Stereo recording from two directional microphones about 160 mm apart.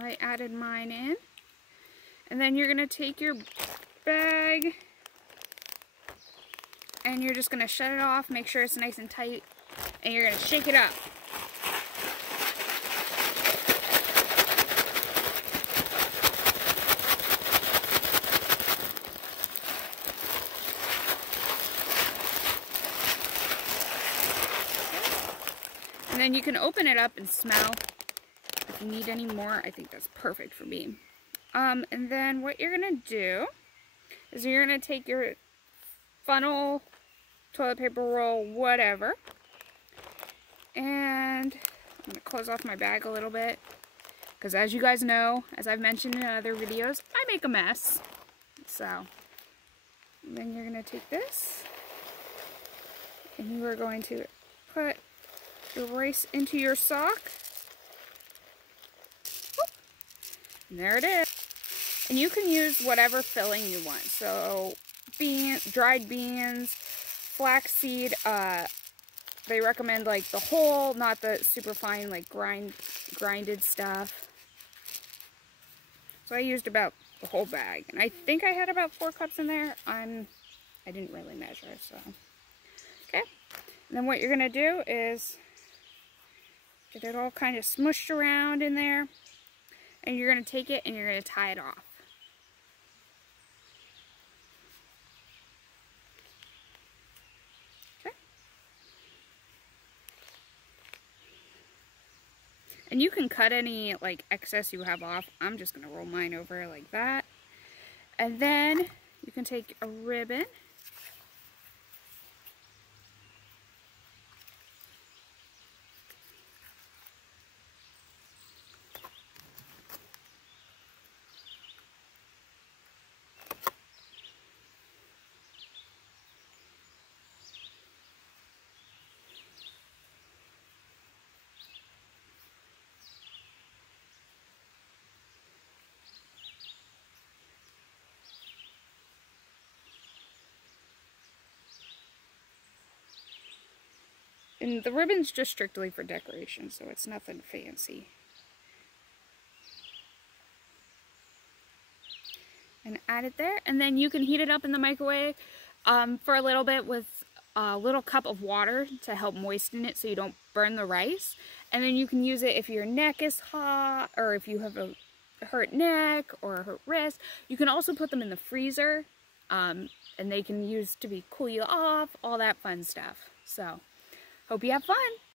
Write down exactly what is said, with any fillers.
I added mine in. And then you're going to take your bag and you're just going to shut it off, make sure it's nice and tight, and you're going to shake it up. And then you can open it up and smell if you need any more. I think that's perfect for me. Um, and then what you're going to do is you're going to take your funnel, toilet paper roll, whatever, and I'm going to close off my bag a little bit, because as you guys know, as I've mentioned in other videos, I make a mess. So, and then you're going to take this, and you are going to put your rice into your sock. And there it is. And you can use whatever filling you want. So, bean, dried beans, flaxseed, uh, they recommend like the whole, not the super fine, like grind, grinded stuff. So I used about the whole bag. And I think I had about four cups in there. I'm, I didn't really measure, so. Okay. And then what you're going to do is get it all kind of smushed around in there. And you're going to take it and you're going to tie it off. Okay. And you can cut any like excess you have off. I'm just going to roll mine over like that. And then you can take a ribbon. And the ribbon's just strictly for decoration, so it's nothing fancy. And add it there, and then you can heat it up in the microwave um, for a little bit with a little cup of water to help moisten it so you don't burn the rice. And then you can use it if your neck is hot, or if you have a hurt neck or a hurt wrist. You can also put them in the freezer, um, and they can use to be cool you off, all that fun stuff. So. Hope you have fun.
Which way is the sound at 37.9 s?
25° left (ahead or behind).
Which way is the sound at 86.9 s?
20° left (ahead or behind).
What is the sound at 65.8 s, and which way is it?
Speech, 15° left (ahead or behind).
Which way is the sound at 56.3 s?
10° left (ahead or behind).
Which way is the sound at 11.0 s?
5° right (ahead or behind).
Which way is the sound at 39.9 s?
10° right (ahead or behind).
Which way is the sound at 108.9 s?
15° left (ahead or behind).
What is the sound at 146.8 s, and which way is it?
Speech, 25° left (ahead or behind).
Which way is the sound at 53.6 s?
20° left (ahead or behind).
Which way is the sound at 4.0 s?
15° left (ahead or behind).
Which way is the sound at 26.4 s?
15° left (ahead or behind).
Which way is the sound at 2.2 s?
20° left (ahead or behind).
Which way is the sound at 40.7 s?
10° left (ahead or behind).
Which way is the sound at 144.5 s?
10° left (ahead or behind).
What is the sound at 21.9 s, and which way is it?
Crumpling, 15° left (ahead or behind).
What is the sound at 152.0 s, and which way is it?
Bird, 10° left (ahead or behind).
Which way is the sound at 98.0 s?
15° left (ahead or behind).